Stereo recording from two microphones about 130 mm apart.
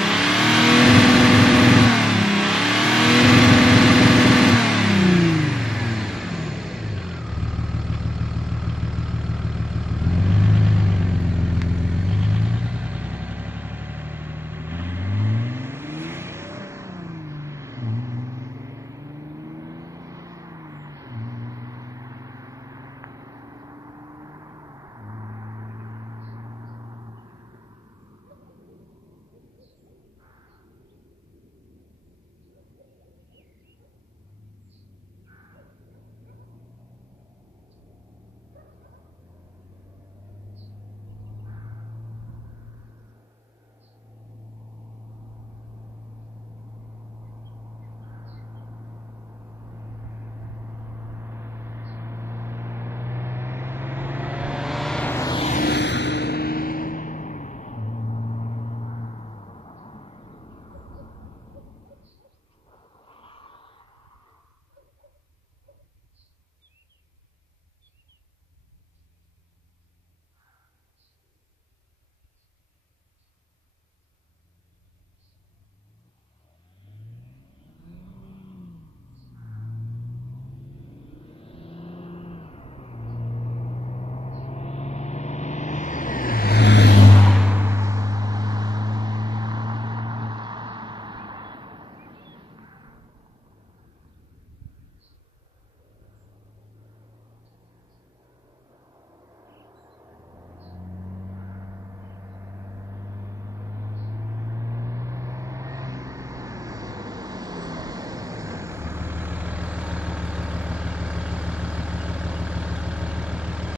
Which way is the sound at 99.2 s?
25° right (ahead or behind).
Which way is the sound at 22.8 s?
25° right (ahead or behind).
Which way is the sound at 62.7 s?
40° left (ahead or behind).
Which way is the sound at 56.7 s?
90° left.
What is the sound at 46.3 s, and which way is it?
Vehicle, 25° right (ahead or behind).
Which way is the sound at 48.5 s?
25° right (ahead or behind).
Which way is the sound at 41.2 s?
30° right (ahead or behind).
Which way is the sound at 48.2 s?
15° right (ahead or behind).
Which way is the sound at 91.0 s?
35° right (ahead or behind).